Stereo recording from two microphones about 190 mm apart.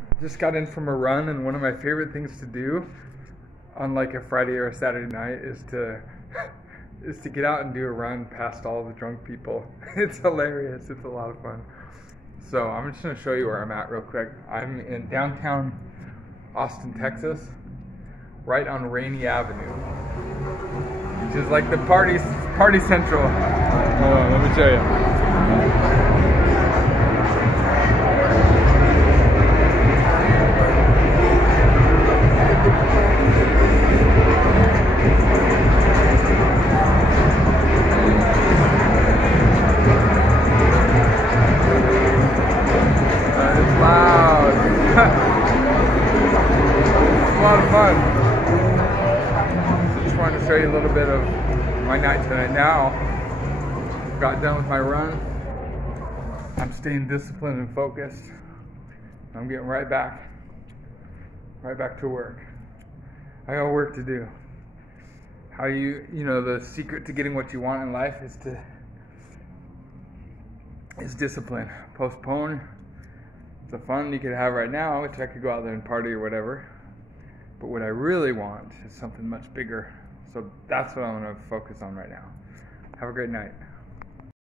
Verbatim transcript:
Just got in from a run, and one of my favorite things to do on like a Friday or a Saturday night is to is to get out and do a run past all the drunk people. It's hilarious. It's a lot of fun. So I'm just going to show you where I'm at real quick. I'm in downtown Austin, Texas, right on Rainy Avenue, which is like the party party central. Hold on, let me show you. A lot of fun. So just wanted to show you a little bit of my night tonight. Now, got done with my run. I'm staying disciplined and focused. I'm getting right back, right back to work. I got work to do. How you, you know, the secret to getting what you want in life is to, is discipline. Postpone the fun you could have right now, which I could go out there and party or whatever. But what I really want is something much bigger. So that's what I'm going to focus on right now. Have a great night.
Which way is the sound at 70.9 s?
15° right (ahead or behind).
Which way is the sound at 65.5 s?
15° right (ahead or behind).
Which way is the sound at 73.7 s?
15° right (ahead or behind).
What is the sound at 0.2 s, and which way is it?
Speech, centre (ahead or behind).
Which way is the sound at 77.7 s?
15° right (ahead or behind).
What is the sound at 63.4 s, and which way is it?
Speech, 15° right (ahead or behind).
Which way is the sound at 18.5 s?
5° right (ahead or behind).